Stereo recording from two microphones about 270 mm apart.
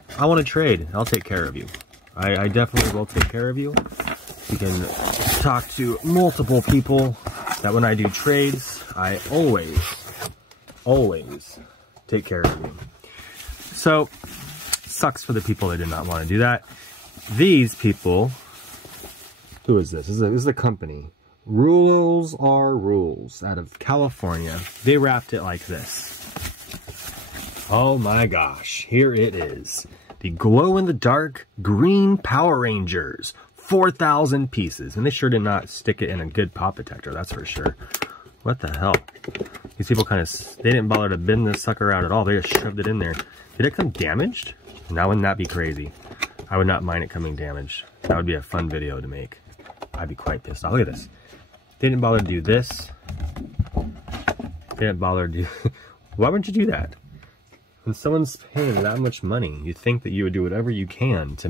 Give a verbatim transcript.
I want to trade. I'll take care of you. I, I definitely will take care of you. You can talk to multiple people that when I do trades, I always, always take care of you. So, sucks for the people that did not want to do that. These people, who is this? This is a, this is a company. Rules Are Rules out of California. They wrapped it like this. Oh my gosh, here it is. The glow-in-the-dark green Power Rangers. four thousand pieces. And they sure did not stick it in a good pop detector, that's for sure. What the hell? These people kind of, they didn't bother to bend this sucker out at all. They just shoved it in there. Did it come damaged? Now wouldn't that be crazy? I would not mind it coming damaged. That would be a fun video to make. I'd be quite pissed off. Look at this. They didn't bother to do this. They didn't bother to do... Why would you do that? When someone's paying that much money, you think that you would do whatever you can to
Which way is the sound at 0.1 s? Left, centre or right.
Centre.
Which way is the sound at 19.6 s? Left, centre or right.
Right.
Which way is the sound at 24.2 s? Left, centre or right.
Centre.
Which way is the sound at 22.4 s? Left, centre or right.
Right.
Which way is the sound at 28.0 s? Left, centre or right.
Left.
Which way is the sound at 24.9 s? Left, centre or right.
Left.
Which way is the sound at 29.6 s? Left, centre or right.
Centre.